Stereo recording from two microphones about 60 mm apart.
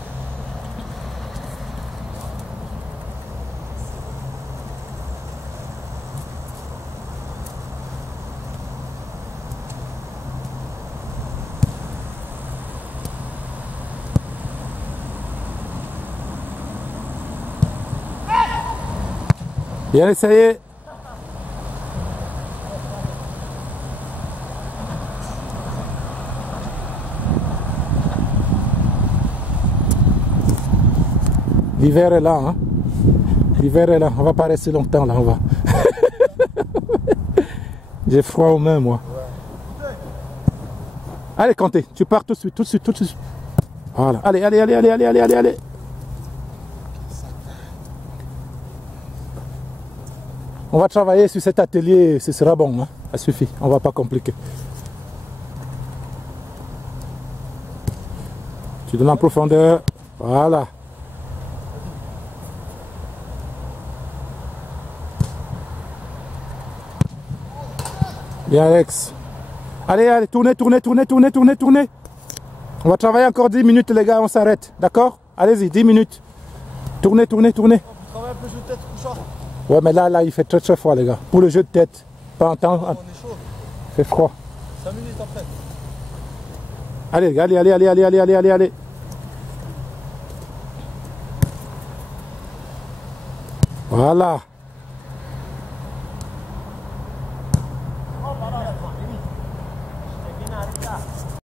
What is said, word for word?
Vieni Saïd. L'hiver est là, hein. L'hiver est là. On va pas rester longtemps là, on va. J'ai froid aux mains, moi. Allez, Kanté, tu pars tout de suite, tout de suite, tout de suite. Voilà. Allez, allez, allez, allez, allez, allez, allez, allez. On va travailler sur cet atelier, ce sera bon, hein? Ça suffit, on va pas compliquer. Tu donnes en profondeur, voilà. Bien Alex. Allez, allez, tournez, tournez, tournez, tournez, tournez, tournez. On va travailler encore dix minutes les gars, on s'arrête, d'accord? Allez-y, dix minutes. Tournez, tournez, tournez. On travaille un peu de tête, couchant. Ouais, mais là, là, il fait très très froid, les gars. Pour le jeu de tête. Pas en temps. On est chaud. Il fait froid. cinq minutes après. Allez, les gars, allez, allez, allez, allez, allez, allez, allez, allez. Voilà.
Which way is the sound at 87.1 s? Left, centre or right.
Centre.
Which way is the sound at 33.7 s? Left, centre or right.
Centre.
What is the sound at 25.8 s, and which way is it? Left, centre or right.
Vehicle, left.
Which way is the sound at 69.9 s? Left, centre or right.
Centre.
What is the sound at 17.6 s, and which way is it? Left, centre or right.
Fowl, centre.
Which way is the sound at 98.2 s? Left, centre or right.
Left.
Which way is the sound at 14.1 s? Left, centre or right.
Centre.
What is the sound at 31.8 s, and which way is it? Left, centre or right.
Speech, centre.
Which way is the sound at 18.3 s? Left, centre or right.
Centre.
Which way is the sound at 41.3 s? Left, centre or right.
Centre.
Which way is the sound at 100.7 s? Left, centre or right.
Left.